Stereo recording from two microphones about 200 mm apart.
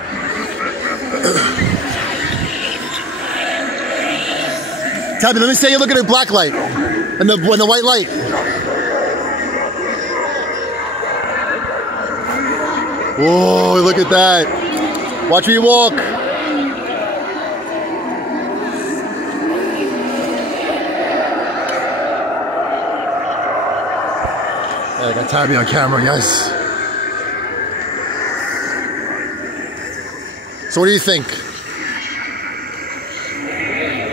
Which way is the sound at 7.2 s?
35° right (ahead or behind).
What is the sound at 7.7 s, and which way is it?
A man's voice, 20° right (ahead or behind).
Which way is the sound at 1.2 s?
30° right (ahead or behind).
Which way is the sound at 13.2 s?
5° right (ahead or behind).